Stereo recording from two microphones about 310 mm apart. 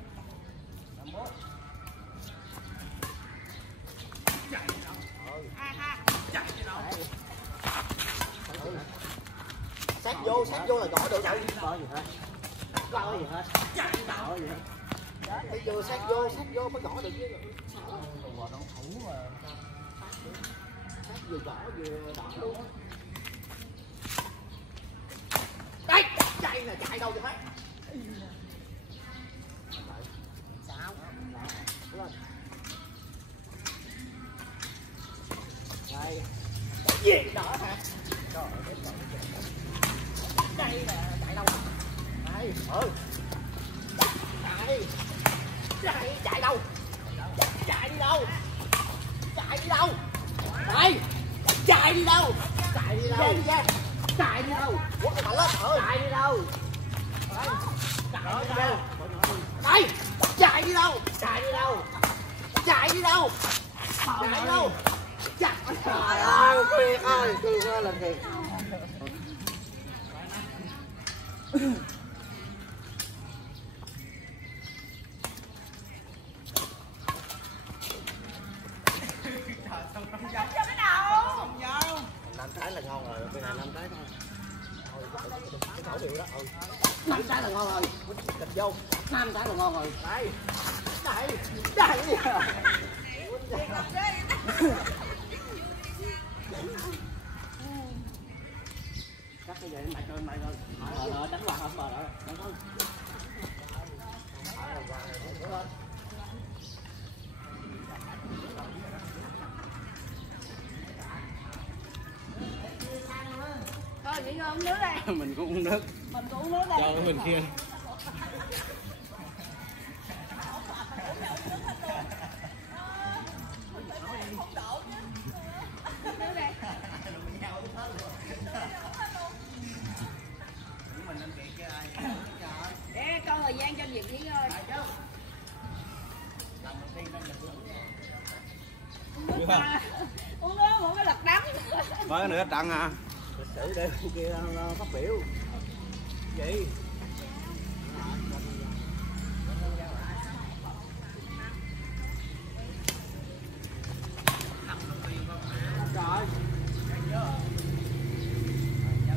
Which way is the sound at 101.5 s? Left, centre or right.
Centre.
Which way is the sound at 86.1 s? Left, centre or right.
Centre.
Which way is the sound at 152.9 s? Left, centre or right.
Centre.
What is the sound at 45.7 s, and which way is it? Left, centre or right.
Speech, centre.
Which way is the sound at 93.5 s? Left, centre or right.
Centre.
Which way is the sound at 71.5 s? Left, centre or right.
Centre.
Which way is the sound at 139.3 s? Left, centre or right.
Left.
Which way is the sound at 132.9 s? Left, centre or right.
Left.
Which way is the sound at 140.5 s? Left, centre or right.
Left.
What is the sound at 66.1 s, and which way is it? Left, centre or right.
Speech, centre.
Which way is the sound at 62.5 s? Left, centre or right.
Centre.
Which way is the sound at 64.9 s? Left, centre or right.
Centre.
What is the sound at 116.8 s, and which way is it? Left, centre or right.
Speech, centre.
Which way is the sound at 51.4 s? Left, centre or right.
Centre.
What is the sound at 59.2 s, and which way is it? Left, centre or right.
Basketball bounce, centre.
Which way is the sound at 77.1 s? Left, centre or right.
Centre.